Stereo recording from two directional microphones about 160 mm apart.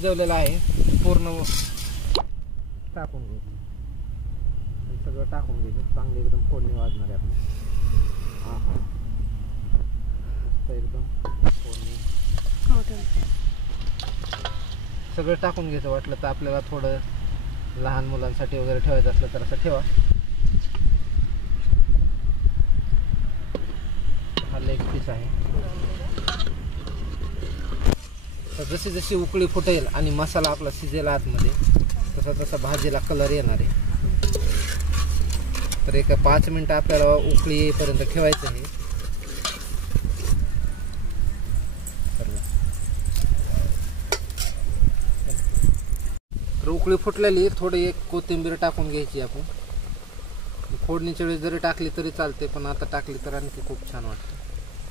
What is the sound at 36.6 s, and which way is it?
Speech, 65° right (ahead or behind).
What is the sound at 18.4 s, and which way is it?
Speech, 50° right (ahead or behind).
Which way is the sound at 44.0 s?
25° right (ahead or behind).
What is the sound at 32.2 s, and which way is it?
Speech, 55° right (ahead or behind).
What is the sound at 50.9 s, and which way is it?
Speech, 25° right (ahead or behind).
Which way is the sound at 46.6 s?
10° right (ahead or behind).